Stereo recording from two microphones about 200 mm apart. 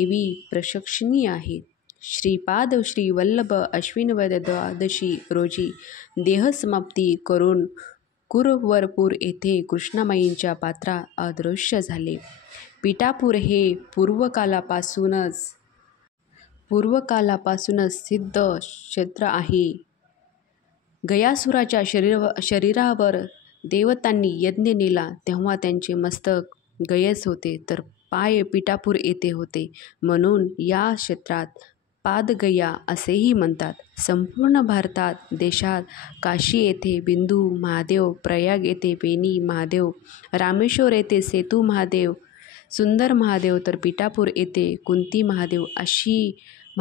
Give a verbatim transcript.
देवी प्रशंसनीय आहे. श्रीपाद श्रीवल्लभ अश्विनवद द्वादशी रोजी देहसमाप्ती करून कुरवरपूर येथे कृष्णामाईंच्या पात्रा अदृश्य झाले. पिठापूर हे पूर्वकालापासूनच पूर्वकालापासूनच सिद्ध क्षेत्र आहे. गयासुराच्या शरीर शरीरावर देवतांनी यज्ञ नेला तेव्हा त्यांचे मस्तक गयस होते तर पाय पिठापूर येथे होते, म्हणून या क्षेत्रात पादगया असेही म्हणतात. संपूर्ण भारतात देशात काशी येथे बिंदू महादेव, प्रयाग येथे बेनी महादेव, रामेश्वर येथे सेतू महादेव, सुंदर महादेव तर पिठापूर येथे कुंती महादेव अशी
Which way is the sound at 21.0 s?
45° left (ahead or behind).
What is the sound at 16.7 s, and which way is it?
Speech, 35° left (ahead or behind).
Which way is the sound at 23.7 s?
45° left (ahead or behind).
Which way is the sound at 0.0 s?
40° left (ahead or behind).